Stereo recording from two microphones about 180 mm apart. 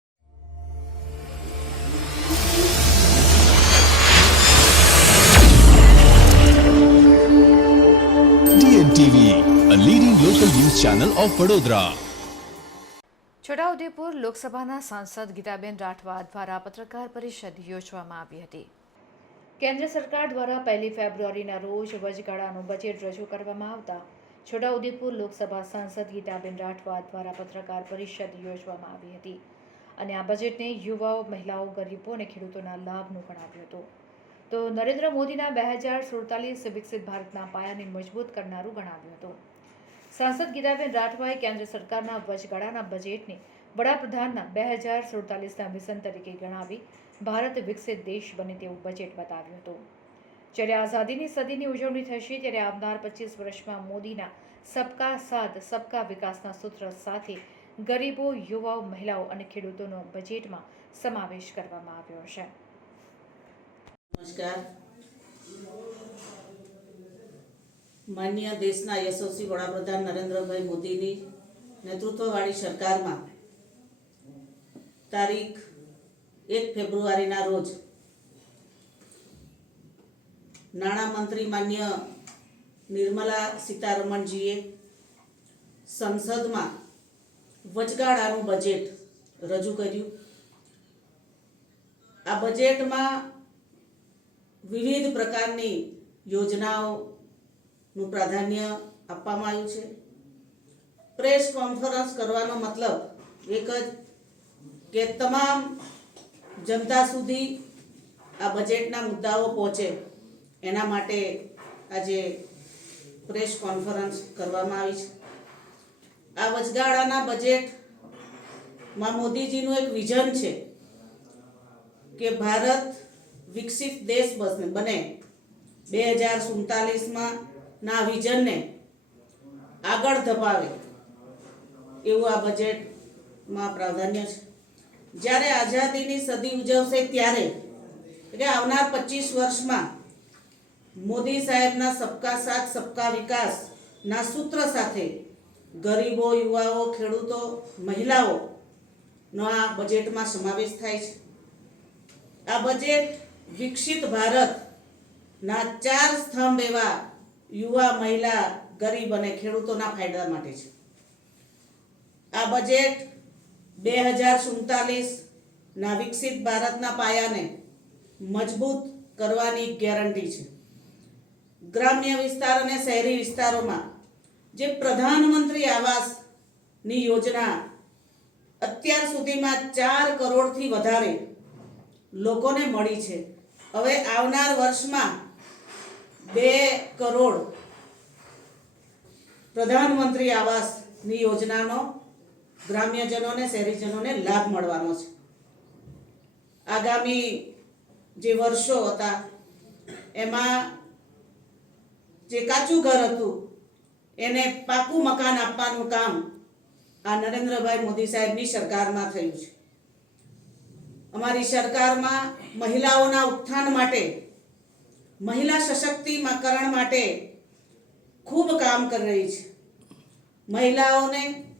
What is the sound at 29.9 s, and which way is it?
A woman's voice, 40° left (ahead or behind).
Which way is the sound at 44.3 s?
40° left (ahead or behind).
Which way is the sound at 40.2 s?
40° left (ahead or behind).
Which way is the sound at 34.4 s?
40° left (ahead or behind).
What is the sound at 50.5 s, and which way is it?
A woman's voice, 40° left (ahead or behind).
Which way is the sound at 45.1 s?
40° left (ahead or behind).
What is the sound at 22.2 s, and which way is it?
A woman's voice, 40° left (ahead or behind).